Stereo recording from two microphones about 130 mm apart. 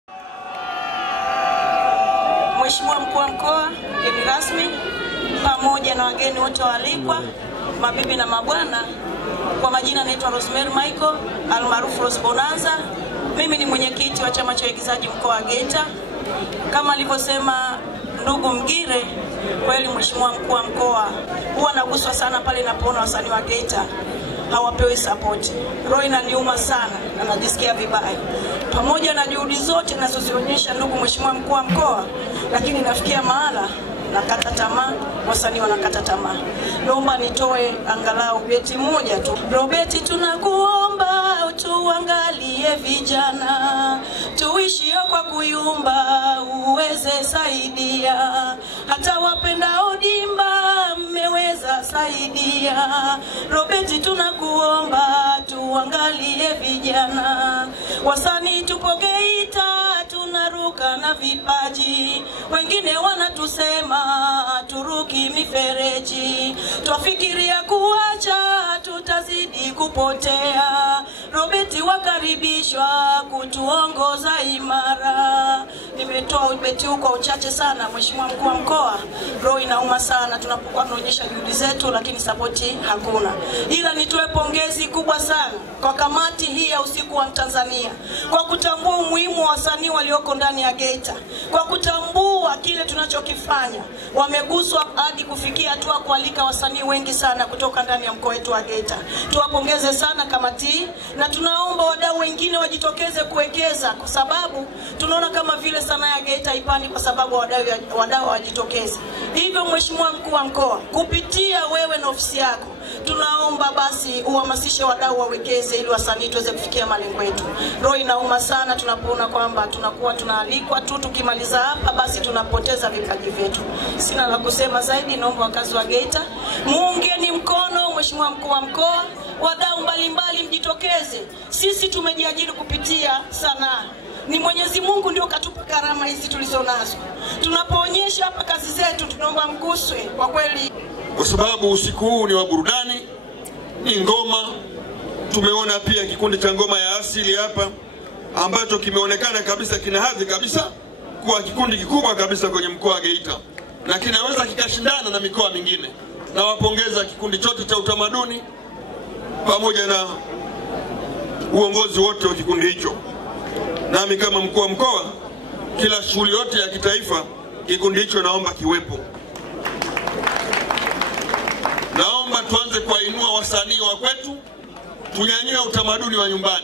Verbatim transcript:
Mheshimiwa Mkuu wa Mkoa, mgeni rasmi, pamoja na wageni wote waalikwa, mabibi na mabwana, kwa majina naitwa Rosemary Michael, almaarufu Rose Bonanza. Mimi ni mwenyekiti wa chama cha waigizaji mkoa wa Geita. Kama alivyosema ndugu Mgire, kweli Mheshimiwa Mkuu wa Mkoa, huwa naguswa sana pale napoona wasanii wa Geita hawapewi support. Roho inaniuma sana na najisikia vibaya. Pamoja na juhudi zote ninazozionyesha ndugu Mheshimiwa Mkuu wa Mkoa, lakini nafikia mahala nakata tamaa, wasanii wanakata tamaa. Naomba nitoe angalau beti moja tu. Robeti, tunakuomba utuangalie vijana, tuishio kwa kuyumba, uweze saidia. Hata wapenda odimba mmeweza saidia. Robeti, tunakuomba tuangalie vijana, wasanii tupo Geita tunaruka na vipaji, wengine wanatusema turuki mifereji, twafikiria kuacha tutazidi kupotea. Robeti wakaribishwa kutuongoza imara. Nimetoa ubeti huko uchache sana Mheshimiwa Mkuu wa Mkoa. Roho inauma sana tunapokuwa tunaonyesha juhudi zetu lakini sapoti hakuna. Ila nitoe pongezi kubwa sana kwa kamati hii ya usiku wa Tanzania kwa kutambua umuhimu wa wasanii walioko ndani ya Geita, kwa kutambua kile tunachokifanya. Wameguswa hadi kufikia hatua kualika wasanii wengi sana kutoka ndani ya mkoa wetu wa Geita. Tuwapongeze sana kamati na tunaomba wadau wengine wajitokeze kuwekeza, kwa sababu tunaona kama vile sanaa ya Geita ipani kwa sababu wadau wadau wajitokeze. Hivyo Mheshimiwa Mkuu wa Mkoa, kupitia wewe na ofisi yako, tunaomba basi uhamasishe wadau wawekeze ili wasanii tuweze kufikia malengo yetu. Roho inauma sana tunapoona kwamba tunakuwa tunaalikwa tu, tukimaliza hapa basi tunapoteza vipaji vyetu. Sina la kusema zaidi, naomba wakazi wa Geita muungeni mkono Mheshimiwa Mkuu wa Mkoa, wadau mbalimbali mjitokeze. Sisi tumejiajiri kupitia sanaa. Ni Mwenyezi Mungu ndio katupa karama hizi tulizonazo. Tunapoonyesha hapa kazi zetu tunaomba mguswe kwa kweli, kwa sababu usiku huu ni wa burudani, ni ngoma. Tumeona pia kikundi cha ngoma ya asili hapa ambacho kimeonekana kabisa kina hadhi kabisa kuwa kikundi kikubwa kabisa kwenye mkoa wa Geita na kinaweza kikashindana na mikoa mingine. Na wapongeza kikundi chote cha utamaduni pamoja na uongozi wote wa kikundi hicho. Nami kama mkuu wa mkoa, kila shughuli yote ya kitaifa kikundi hicho naomba kiwepo. Naomba tuanze kuinua wasanii wa kwetu, tunyanyue utamaduni wa nyumbani.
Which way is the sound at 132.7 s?
25° right (ahead or behind).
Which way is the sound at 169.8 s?
35° right (ahead or behind).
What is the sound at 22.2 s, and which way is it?
Speech, 20° right (ahead or behind).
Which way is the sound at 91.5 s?
20° right (ahead or behind).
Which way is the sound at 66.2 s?
20° right (ahead or behind).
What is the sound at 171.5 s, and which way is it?
A man's voice, 20° right (ahead or behind).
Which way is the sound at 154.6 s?
15° right (ahead or behind).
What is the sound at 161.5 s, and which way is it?
A man's voice, 15° right (ahead or behind).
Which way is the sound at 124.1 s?
20° right (ahead or behind).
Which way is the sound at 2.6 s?
20° right (ahead or behind).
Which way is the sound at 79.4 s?
20° right (ahead or behind).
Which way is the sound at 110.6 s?
20° right (ahead or behind).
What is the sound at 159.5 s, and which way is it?
A man's voice, 15° right (ahead or behind).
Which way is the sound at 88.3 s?
20° right (ahead or behind).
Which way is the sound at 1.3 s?
10° left (ahead or behind).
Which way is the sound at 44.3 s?
20° right (ahead or behind).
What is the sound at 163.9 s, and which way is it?
A man's voice, 15° right (ahead or behind).